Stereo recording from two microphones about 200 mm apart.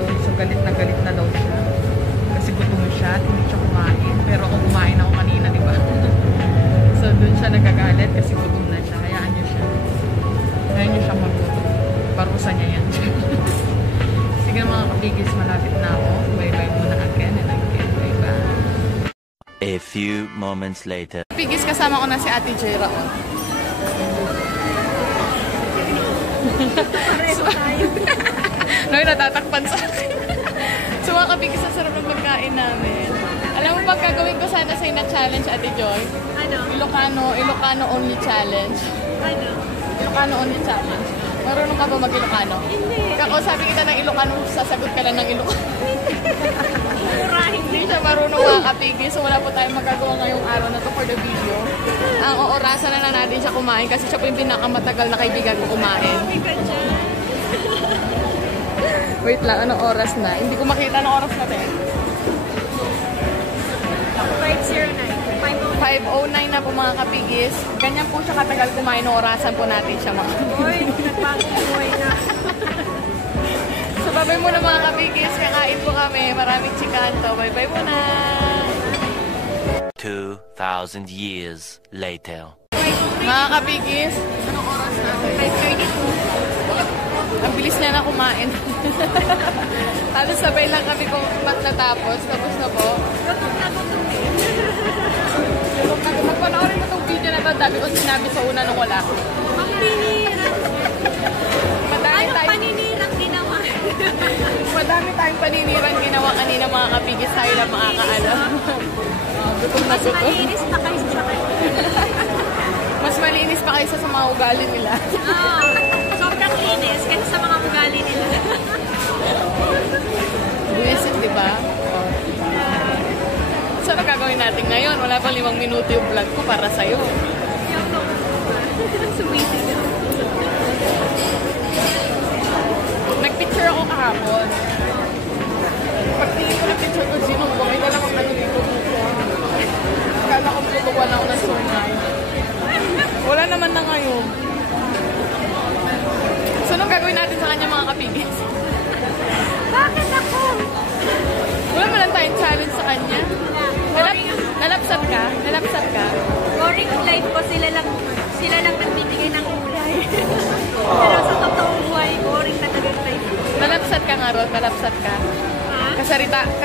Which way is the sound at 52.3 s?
25° left (ahead or behind).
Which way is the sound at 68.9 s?
10° left (ahead or behind).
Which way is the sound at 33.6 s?
25° left (ahead or behind).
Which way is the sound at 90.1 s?
15° left (ahead or behind).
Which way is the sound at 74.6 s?
15° left (ahead or behind).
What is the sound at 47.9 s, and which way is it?
Music, 15° left (ahead or behind).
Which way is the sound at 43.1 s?
20° left (ahead or behind).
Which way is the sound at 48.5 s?
15° left (ahead or behind).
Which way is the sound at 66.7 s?
10° left (ahead or behind).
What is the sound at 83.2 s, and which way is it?
Speech, centre (ahead or behind).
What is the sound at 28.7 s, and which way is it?
Speech, centre (ahead or behind).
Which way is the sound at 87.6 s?
10° left (ahead or behind).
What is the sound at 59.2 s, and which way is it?
A woman's voice, 20° left (ahead or behind).